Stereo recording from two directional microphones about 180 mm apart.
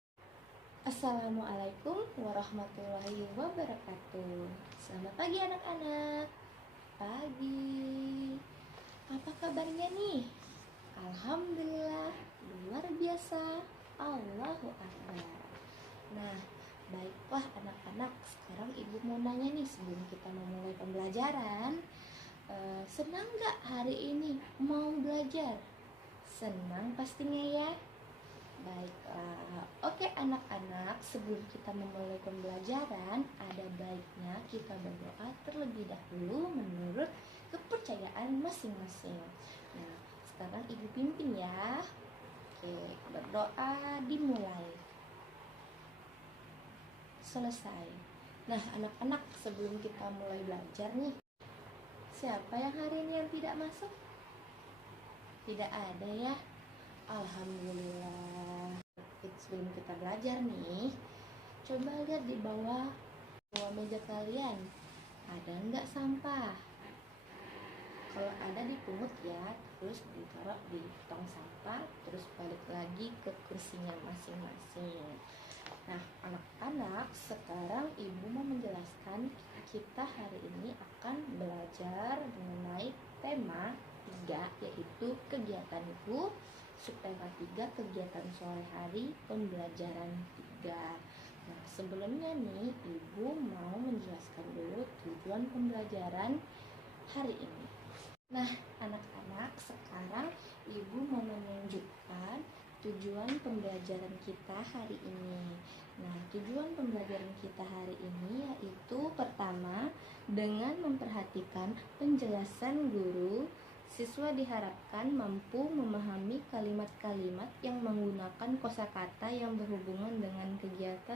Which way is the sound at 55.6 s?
20° right (ahead or behind).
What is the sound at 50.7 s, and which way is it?
Speech, 20° right (ahead or behind).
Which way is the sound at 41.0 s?
20° right (ahead or behind).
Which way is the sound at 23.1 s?
20° right (ahead or behind).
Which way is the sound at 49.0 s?
30° right (ahead or behind).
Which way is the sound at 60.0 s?
20° right (ahead or behind).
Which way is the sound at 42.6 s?
20° right (ahead or behind).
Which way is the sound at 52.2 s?
20° right (ahead or behind).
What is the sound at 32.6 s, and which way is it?
A child's voice, 20° right (ahead or behind).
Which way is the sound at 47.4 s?
20° right (ahead or behind).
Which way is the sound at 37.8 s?
20° right (ahead or behind).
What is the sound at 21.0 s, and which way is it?
A child's voice, 20° right (ahead or behind).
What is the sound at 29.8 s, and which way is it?
A child's voice, 20° right (ahead or behind).